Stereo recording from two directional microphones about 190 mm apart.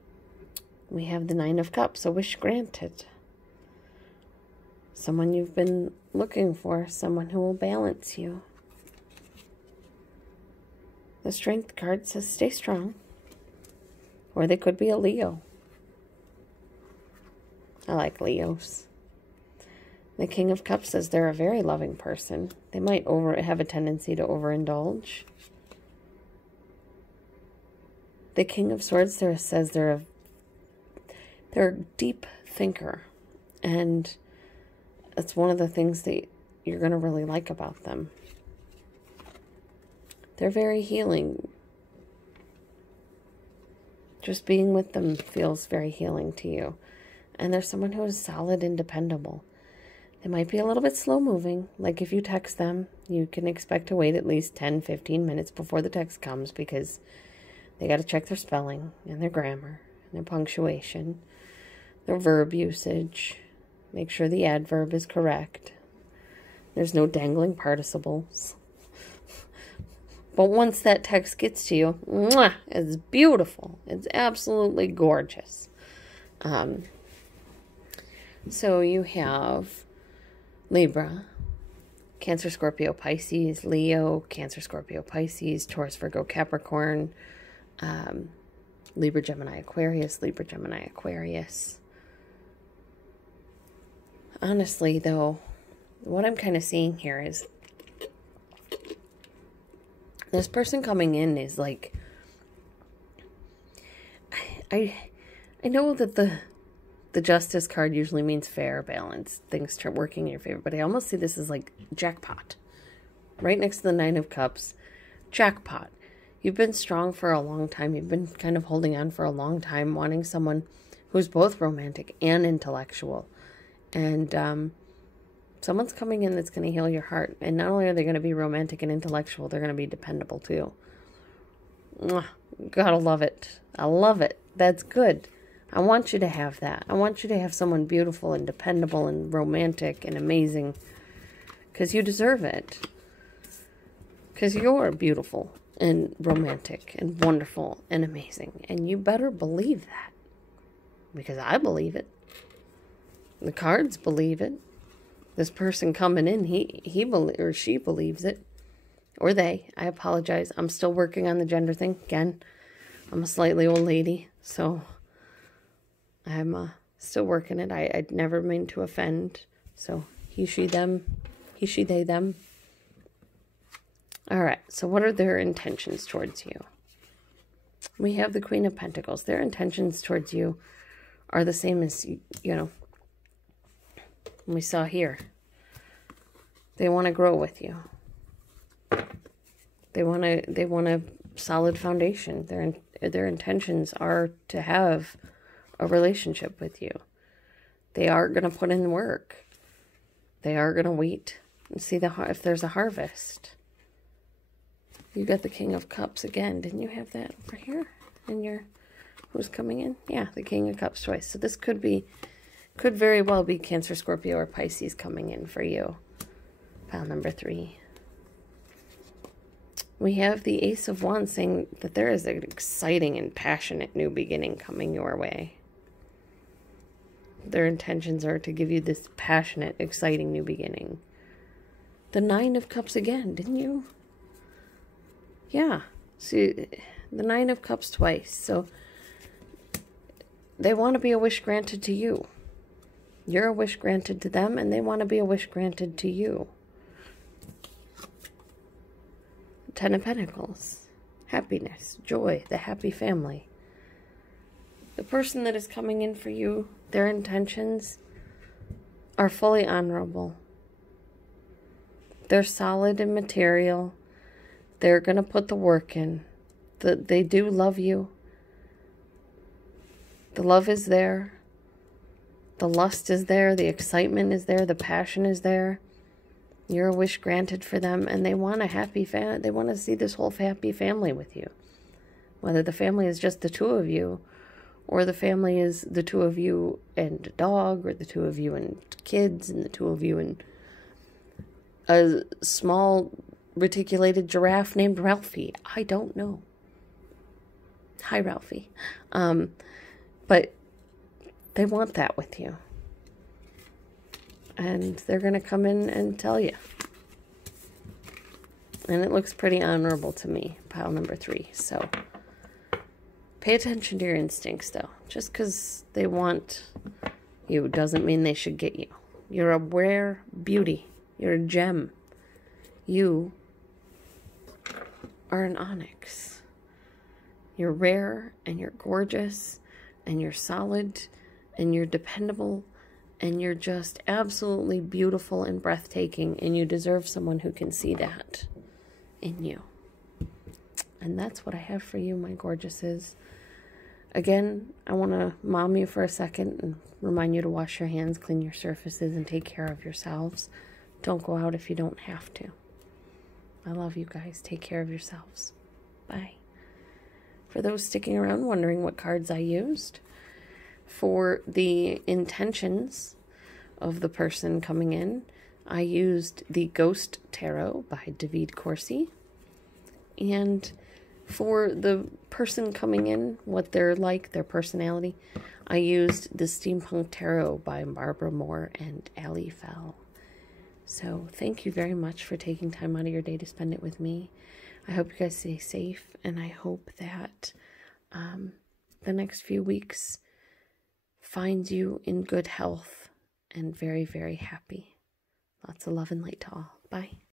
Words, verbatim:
We have the Nine of Cups, a wish granted. Someone you've been looking for, someone who will balance you. The Strength card says stay strong. Or they could be a Leo. I like Leos. The King of Cups says they're a very loving person. They might over have a tendency to overindulge. The King of Swords there says they're a, they're a deep thinker. And that's one of the things that you're going to really like about them. They're very healing. Just being with them feels very healing to you. And they're someone who is solid and dependable. They might be a little bit slow-moving. Like if you text them, you can expect to wait at least ten, fifteen minutes before the text comes because they got to check their spelling and their grammar and their punctuation, their verb usage. Make sure the adverb is correct. There's no dangling participles. But once that text gets to you, mwah, it's beautiful. It's absolutely gorgeous. Um, so you have Libra, Cancer, Scorpio, Pisces, Leo, Cancer, Scorpio, Pisces, Taurus, Virgo, Capricorn, um, Libra, Gemini, Aquarius, Libra, Gemini, Aquarius. Honestly, though, what I'm kind of seeing here is this person coming in is like, I, I know that the the Justice card usually means fair, balance, things start working in your favor, but I almost see this as like jackpot. Right next to the Nine of Cups, jackpot. You've been strong for a long time. You've been kind of holding on for a long time, wanting someone who's both romantic and intellectual. And um, someone's coming in that's going to heal your heart. And not only are they going to be romantic and intellectual, they're going to be dependable too. Mwah, gotta love it. I love it. That's good. I want you to have that. I want you to have someone beautiful and dependable and romantic and amazing. Because you deserve it. Because you're beautiful and romantic and wonderful and amazing. And you better believe that. Because I believe it. The cards believe it. This person coming in, he, he be- or she believes it. Or they. I apologize. I'm still working on the gender thing. Again, I'm a slightly old lady. So I'm uh, still working it. I, I'd never mean to offend. So he, she, them. He, she, they, them. All right. So what are their intentions towards you? We have the Queen of Pentacles. Their intentions towards you are the same as, you know, we saw here. They want to grow with you. They want to, they want a solid foundation. Their, their intentions are to have a relationship with you. They are going to put in work. They are going to wait and see the, if there's a harvest. You got the King of Cups again. Didn't you have that over here in your, who's coming in? Yeah, the King of Cups twice. So this could be, could very well be Cancer, Scorpio, or Pisces coming in for you. Pile number three. We have the Ace of Wands saying that there is an exciting and passionate new beginning coming your way. Their intentions are to give you this passionate, exciting new beginning. The Nine of Cups again, didn't you? Yeah. See, the Nine of Cups twice. So they want to be a wish granted to you. You're a wish granted to them, and they want to be a wish granted to you. Ten of Pentacles, happiness, joy, the happy family. The person that is coming in for you, their intentions are fully honorable. They're solid and material. They're going to put the work in. The, they do love you. The love is there. The lust is there. The excitement is there. The passion is there. You're a wish granted for them, and they want a happy family. They want to see this whole happy family with you. Whether the family is just the two of you, or the family is the two of you and a dog, or the two of you and kids, and the two of you and a small reticulated giraffe named Ralphie. I don't know. Hi, Ralphie. Um, but they want that with you. And they're going to come in and tell you. And it looks pretty honorable to me, pile number three. So pay attention to your instincts, though. Just because they want you doesn't mean they should get you. You're a rare beauty. You're a gem. You are an onyx. You're rare, and you're gorgeous, and you're solid, and you're dependable, and you're just absolutely beautiful and breathtaking, and you deserve someone who can see that in you. And that's what I have for you, my gorgeouses. Again, I want to mom you for a second and remind you to wash your hands, clean your surfaces, and take care of yourselves. Don't go out if you don't have to. I love you guys. Take care of yourselves. Bye. For those sticking around wondering what cards I used, for the intentions of the person coming in, I used the Ghost Tarot by David Corsi. And for the person coming in, what they're like, their personality, I used the Steampunk Tarot by Barbara Moore and Ali Fell. So thank you very much for taking time out of your day to spend it with me. I hope you guys stay safe, and I hope that um, the next few weeks finds you in good health and very, very happy. Lots of love and light to all. Bye.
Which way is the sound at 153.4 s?
Centre (ahead or behind).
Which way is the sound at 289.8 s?
Centre (ahead or behind).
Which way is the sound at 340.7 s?
10° left (ahead or behind).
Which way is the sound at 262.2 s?
10° left (ahead or behind).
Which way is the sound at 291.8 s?
20° left (ahead or behind).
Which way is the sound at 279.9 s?
5° left (ahead or behind).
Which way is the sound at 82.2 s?
Centre (ahead or behind).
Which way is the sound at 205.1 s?
20° left (ahead or behind).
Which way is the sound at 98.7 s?
50° left (ahead or behind).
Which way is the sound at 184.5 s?
5° left (ahead or behind).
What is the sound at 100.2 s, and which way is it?
Speech, 25° left (ahead or behind).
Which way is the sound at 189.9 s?
10° left (ahead or behind).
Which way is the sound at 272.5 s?
5° left (ahead or behind).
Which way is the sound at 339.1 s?
Centre (ahead or behind).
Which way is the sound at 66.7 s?
15° left (ahead or behind).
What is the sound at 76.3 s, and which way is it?
Speech, 20° right (ahead or behind).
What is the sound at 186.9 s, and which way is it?
Speech, 15° left (ahead or behind).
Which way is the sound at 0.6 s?
5° left (ahead or behind).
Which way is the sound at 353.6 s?
5° right (ahead or behind).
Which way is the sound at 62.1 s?
10° left (ahead or behind).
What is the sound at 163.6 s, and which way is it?
Speech, centre (ahead or behind).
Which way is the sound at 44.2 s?
5° left (ahead or behind).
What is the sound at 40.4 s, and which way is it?
Speech, 15° left (ahead or behind).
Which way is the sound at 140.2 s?
5° left (ahead or behind).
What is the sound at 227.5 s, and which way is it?
Speech, centre (ahead or behind).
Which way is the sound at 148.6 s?
15° left (ahead or behind).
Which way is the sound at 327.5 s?
10° left (ahead or behind).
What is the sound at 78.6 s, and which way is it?
Speech, 10° left (ahead or behind).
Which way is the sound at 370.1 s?
5° left (ahead or behind).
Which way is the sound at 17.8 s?
5° left (ahead or behind).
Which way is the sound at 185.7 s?
5° left (ahead or behind).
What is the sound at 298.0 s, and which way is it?
Speech, 5° left (ahead or behind).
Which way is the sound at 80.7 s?
25° left (ahead or behind).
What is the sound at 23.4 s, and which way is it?
Speech, 10° left (ahead or behind).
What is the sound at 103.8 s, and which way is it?
Whispering, 10° left (ahead or behind).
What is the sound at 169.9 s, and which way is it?
Speech, 25° left (ahead or behind).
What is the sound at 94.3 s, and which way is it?
Speech, 25° left (ahead or behind).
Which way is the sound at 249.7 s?
5° left (ahead or behind).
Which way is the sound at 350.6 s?
10° left (ahead or behind).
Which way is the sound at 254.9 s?
Centre (ahead or behind).